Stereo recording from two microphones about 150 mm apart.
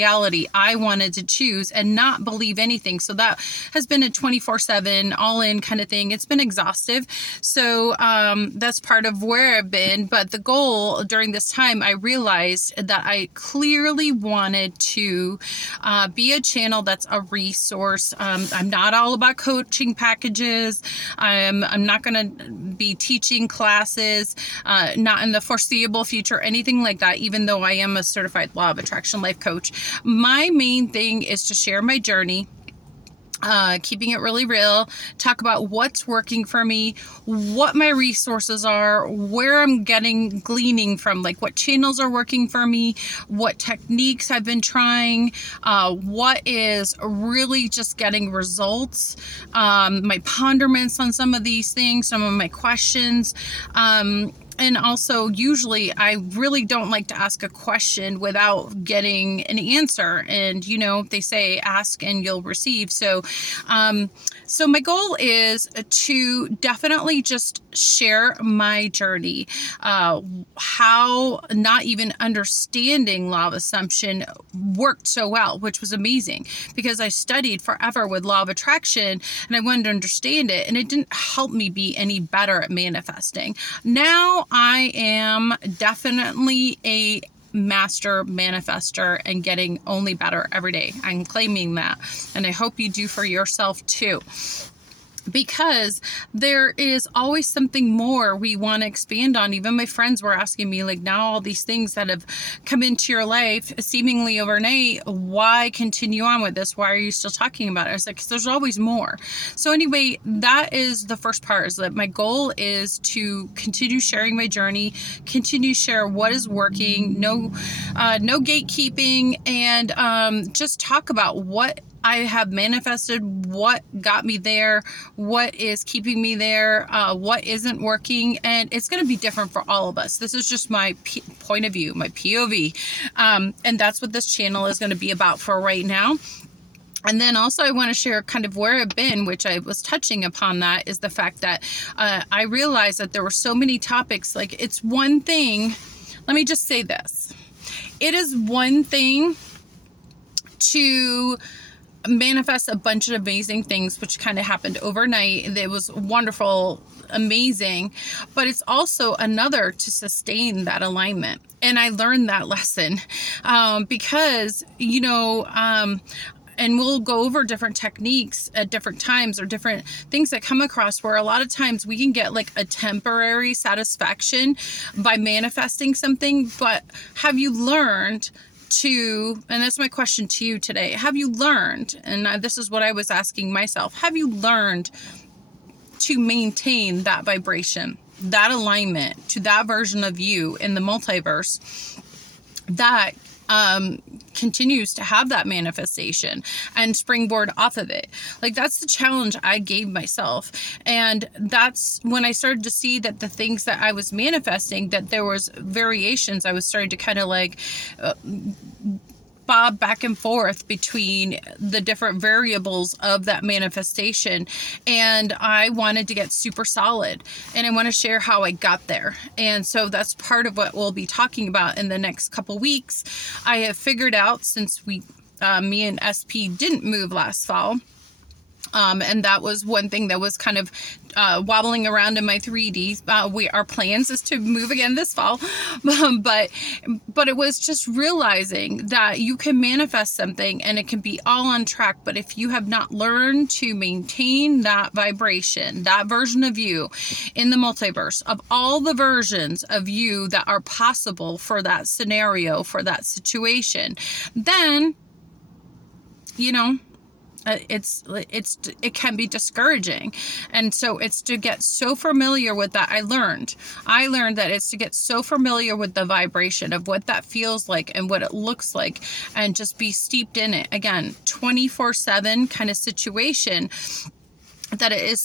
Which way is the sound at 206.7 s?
5° left (ahead or behind).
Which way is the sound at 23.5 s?
5° left (ahead or behind).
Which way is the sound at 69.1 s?
5° left (ahead or behind).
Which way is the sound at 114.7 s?
5° left (ahead or behind).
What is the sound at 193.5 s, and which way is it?
Speech, 5° left (ahead or behind).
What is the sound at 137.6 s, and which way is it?
Speech, 5° left (ahead or behind).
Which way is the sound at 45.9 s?
Centre (ahead or behind).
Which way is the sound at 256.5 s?
5° left (ahead or behind).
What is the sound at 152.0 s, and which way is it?
Speech, 5° left (ahead or behind).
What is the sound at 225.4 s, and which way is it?
Speech, 5° left (ahead or behind).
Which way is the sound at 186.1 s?
5° left (ahead or behind).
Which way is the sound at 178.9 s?
5° left (ahead or behind).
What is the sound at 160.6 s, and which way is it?
Speech, 5° left (ahead or behind).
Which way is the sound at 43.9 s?
5° left (ahead or behind).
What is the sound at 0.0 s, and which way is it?
Speech, 5° left (ahead or behind).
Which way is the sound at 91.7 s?
10° left (ahead or behind).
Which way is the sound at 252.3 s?
5° left (ahead or behind).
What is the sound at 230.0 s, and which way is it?
Speech, 5° left (ahead or behind).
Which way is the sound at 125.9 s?
5° left (ahead or behind).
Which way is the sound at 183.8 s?
5° left (ahead or behind).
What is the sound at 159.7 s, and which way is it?
Speech, 85° right.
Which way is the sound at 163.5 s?
10° left (ahead or behind).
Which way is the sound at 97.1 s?
5° left (ahead or behind).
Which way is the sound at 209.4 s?
5° left (ahead or behind).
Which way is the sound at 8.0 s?
10° left (ahead or behind).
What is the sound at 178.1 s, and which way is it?
Speech, 80° right.